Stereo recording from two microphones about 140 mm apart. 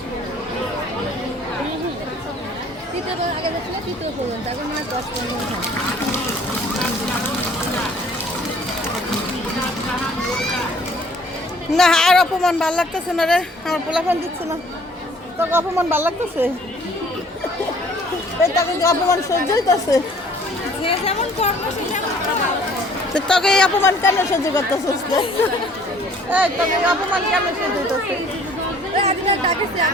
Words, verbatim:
তৃতীয় আগে যাচ্ছিল তৃতীয় পর্যন্ত এখন মানে দশ পর্যন্ত না। আর অপমান ভাল লাগতেছে না রে, আমার পোলাপান দিচ্ছে না। তোকে অপমান ভাল লাগতেছে, তাকে অপমান সহ্য হইতেছে। তোকে এই অপমান কেন সহ্য করতেছিস? এই তোকে অপমান কেন সহ্য হইতেছে?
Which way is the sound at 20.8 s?
45° left (ahead or behind).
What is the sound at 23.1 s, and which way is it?
Speech, 5° left (ahead or behind).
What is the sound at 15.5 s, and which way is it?
Speech, 15° right (ahead or behind).